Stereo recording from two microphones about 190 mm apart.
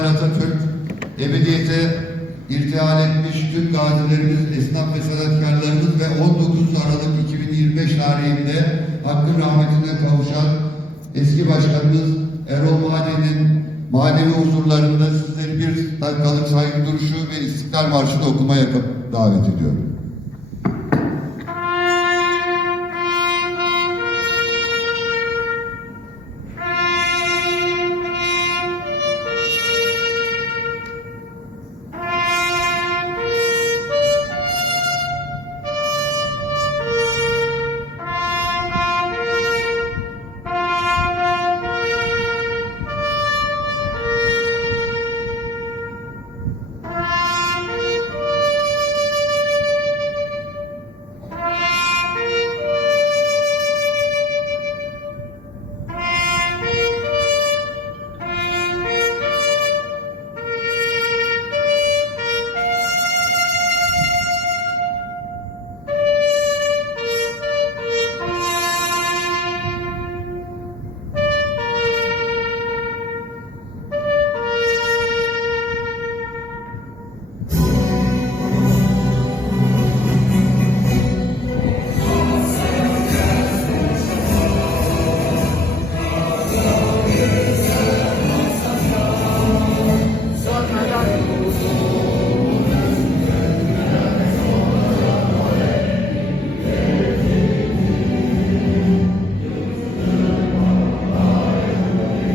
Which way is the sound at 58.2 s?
60° right (ahead or behind).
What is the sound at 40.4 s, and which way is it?
Brass instrument, centre (ahead or behind).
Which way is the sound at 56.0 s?
45° right (ahead or behind).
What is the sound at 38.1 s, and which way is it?
Brass instrument, 10° right (ahead or behind).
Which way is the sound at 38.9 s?
Centre (ahead or behind).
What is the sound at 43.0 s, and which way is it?
Trumpet, 15° right (ahead or behind).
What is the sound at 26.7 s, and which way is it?
Music, 65° right (ahead or behind).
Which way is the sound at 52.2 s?
40° right (ahead or behind).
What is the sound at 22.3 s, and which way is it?
Music, 25° right (ahead or behind).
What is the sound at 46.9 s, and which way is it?
Music, 20° right (ahead or behind).